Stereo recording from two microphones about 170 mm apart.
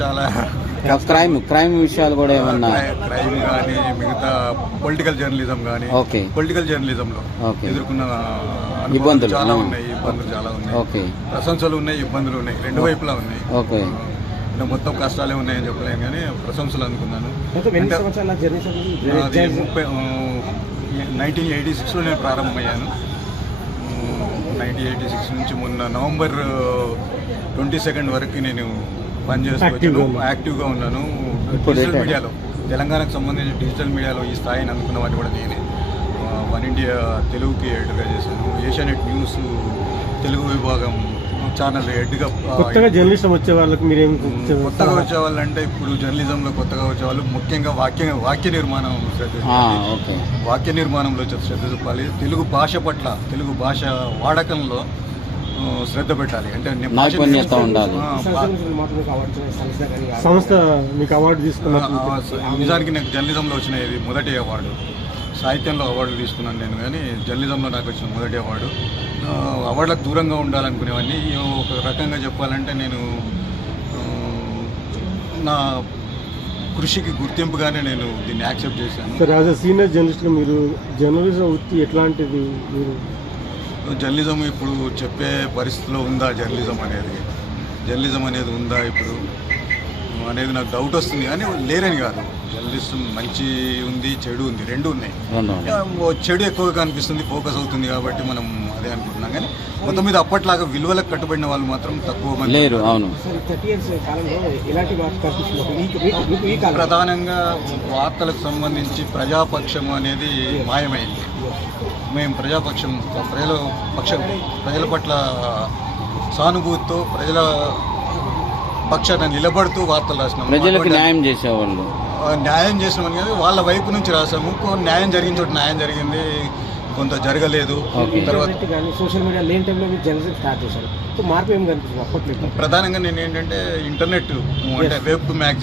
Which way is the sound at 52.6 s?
5° left (ahead or behind).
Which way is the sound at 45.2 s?
10° left (ahead or behind).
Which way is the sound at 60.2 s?
50° right (ahead or behind).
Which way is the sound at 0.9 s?
20° left (ahead or behind).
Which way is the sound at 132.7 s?
10° left (ahead or behind).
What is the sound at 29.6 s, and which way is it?
Speech, 55° right (ahead or behind).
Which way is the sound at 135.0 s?
5° left (ahead or behind).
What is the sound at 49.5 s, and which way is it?
A man's voice, 25° left (ahead or behind).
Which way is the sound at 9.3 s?
10° left (ahead or behind).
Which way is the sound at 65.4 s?
Centre (ahead or behind).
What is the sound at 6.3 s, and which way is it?
Speech, 5° left (ahead or behind).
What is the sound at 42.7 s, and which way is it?
Speech, 55° right (ahead or behind).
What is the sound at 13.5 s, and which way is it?
Speech, 20° left (ahead or behind).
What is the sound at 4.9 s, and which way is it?
Speech, 5° left (ahead or behind).